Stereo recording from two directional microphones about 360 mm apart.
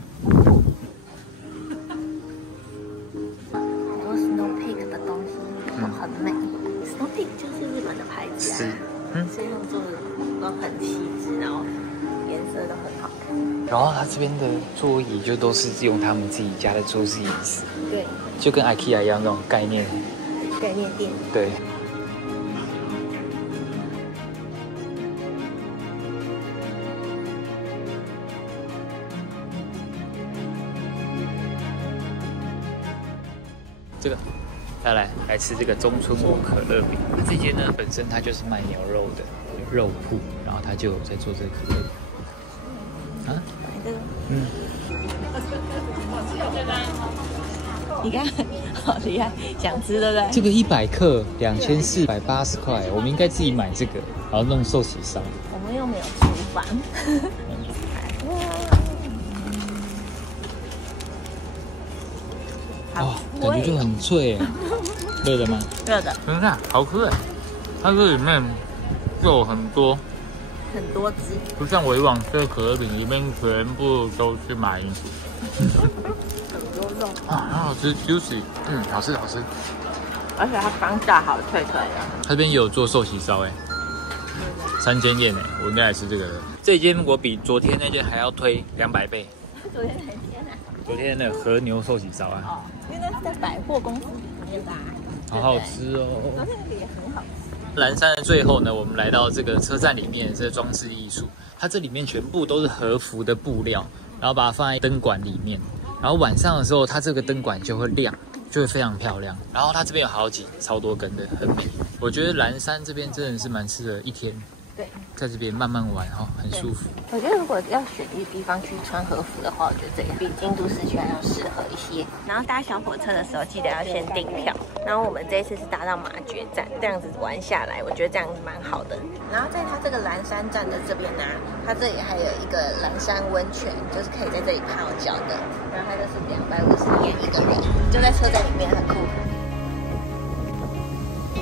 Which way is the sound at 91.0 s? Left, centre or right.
Right.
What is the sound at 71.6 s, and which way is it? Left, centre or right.
Speech, centre.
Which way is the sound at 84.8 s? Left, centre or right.
Centre.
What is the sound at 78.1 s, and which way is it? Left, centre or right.
Speech, centre.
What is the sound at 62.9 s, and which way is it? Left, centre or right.
Speech, centre.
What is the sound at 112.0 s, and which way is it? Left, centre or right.
Speech, centre.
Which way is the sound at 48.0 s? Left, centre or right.
Centre.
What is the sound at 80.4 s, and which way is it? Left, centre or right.
Speech, centre.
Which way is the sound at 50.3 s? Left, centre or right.
Centre.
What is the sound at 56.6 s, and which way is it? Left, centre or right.
Speech, centre.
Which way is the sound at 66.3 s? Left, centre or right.
Centre.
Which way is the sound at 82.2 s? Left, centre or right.
Centre.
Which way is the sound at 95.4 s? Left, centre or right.
Right.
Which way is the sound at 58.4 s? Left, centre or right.
Centre.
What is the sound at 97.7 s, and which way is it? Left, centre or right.
Speech, centre.